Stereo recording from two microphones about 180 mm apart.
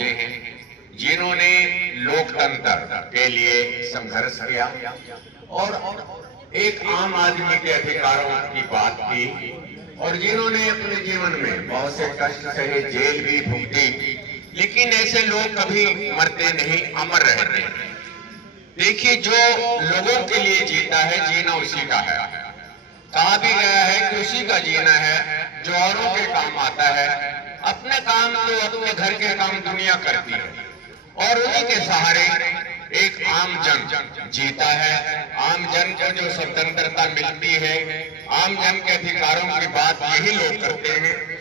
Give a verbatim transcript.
हैं जिन्होंने लोकतंत्र के लिए संघर्ष किया और एक आम आदमी के अधिकारों की बात की और जिन्होंने अपने जीवन में बहुत से कष्ट सहे, जेल भी भुगती, लेकिन ऐसे लोग कभी मरते नहीं, अमर रहते हैं। देखिए, जो लोगों के लिए जीता है, जीना उसी का है। कहा भी गया है कि उसी का जीना है जो औरों के काम आता है। अपने काम तो अपने घर के काम दुनिया करती है और उन्हीं के सहारे एक आम जन जीता है। आम जन को जो स्वतंत्रता मिलती है, आम जन के अधिकारों की बात यही लोग करते हैं।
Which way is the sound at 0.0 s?
90° left.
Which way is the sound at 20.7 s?
90° left.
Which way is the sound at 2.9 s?
40° left (ahead or behind).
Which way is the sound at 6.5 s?
30° right (ahead or behind).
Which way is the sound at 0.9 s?
90° left.